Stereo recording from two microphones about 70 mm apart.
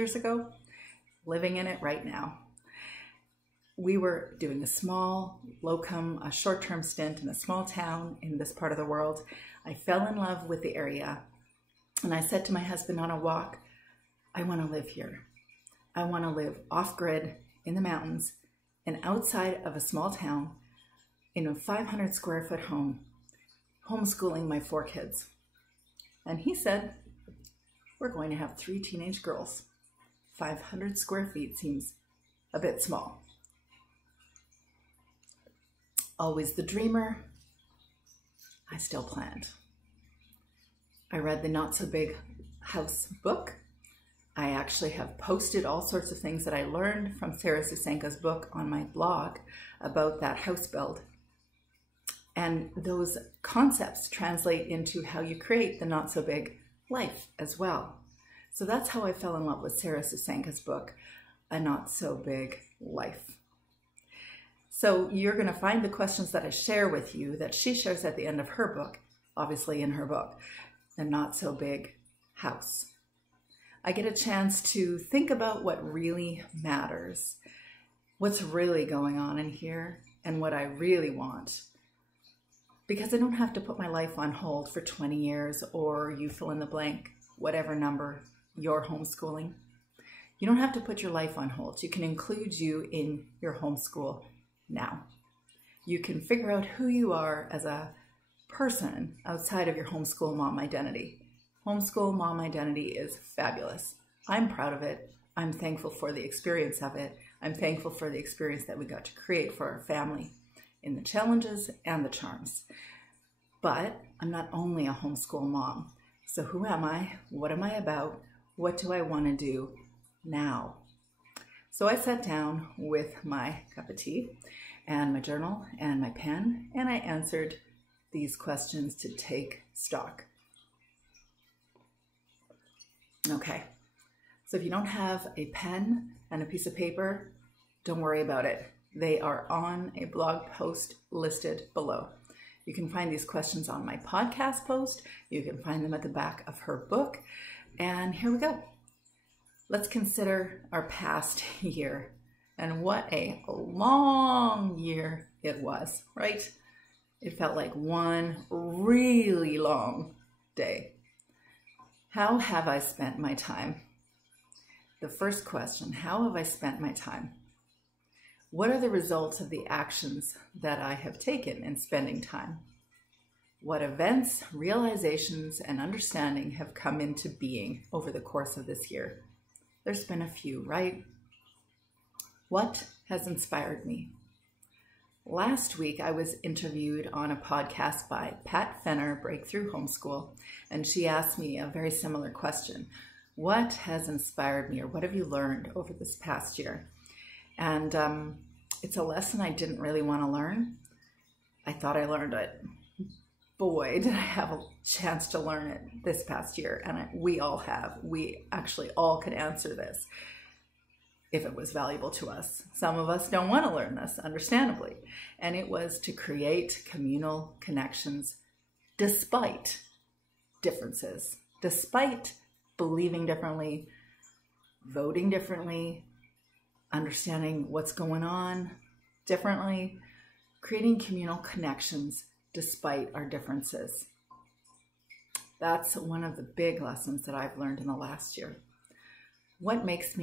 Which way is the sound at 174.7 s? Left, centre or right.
Right.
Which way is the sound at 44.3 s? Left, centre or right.
Right.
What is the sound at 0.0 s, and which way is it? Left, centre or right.
Speech, right.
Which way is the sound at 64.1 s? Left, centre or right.
Right.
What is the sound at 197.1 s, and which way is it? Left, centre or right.
Speech, right.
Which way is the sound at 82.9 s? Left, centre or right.
Right.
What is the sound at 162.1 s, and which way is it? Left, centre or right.
Speech, right.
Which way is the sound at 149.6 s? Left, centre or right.
Right.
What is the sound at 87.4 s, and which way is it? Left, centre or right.
Speech, right.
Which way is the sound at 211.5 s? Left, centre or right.
Right.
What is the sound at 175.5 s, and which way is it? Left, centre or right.
Speech, right.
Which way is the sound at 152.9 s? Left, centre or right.
Right.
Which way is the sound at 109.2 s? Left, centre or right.
Right.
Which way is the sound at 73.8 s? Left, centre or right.
Right.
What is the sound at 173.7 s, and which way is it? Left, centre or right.
Speech, right.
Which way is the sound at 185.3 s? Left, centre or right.
Right.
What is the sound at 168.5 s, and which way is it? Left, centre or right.
Speech, right.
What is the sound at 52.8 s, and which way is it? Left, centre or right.
Speech, right.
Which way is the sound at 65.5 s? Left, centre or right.
Right.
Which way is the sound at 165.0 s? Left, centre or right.
Right.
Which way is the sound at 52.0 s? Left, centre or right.
Right.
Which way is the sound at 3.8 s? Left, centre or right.
Right.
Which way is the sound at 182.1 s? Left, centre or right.
Right.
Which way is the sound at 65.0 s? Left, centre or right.
Right.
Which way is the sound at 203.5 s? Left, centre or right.
Right.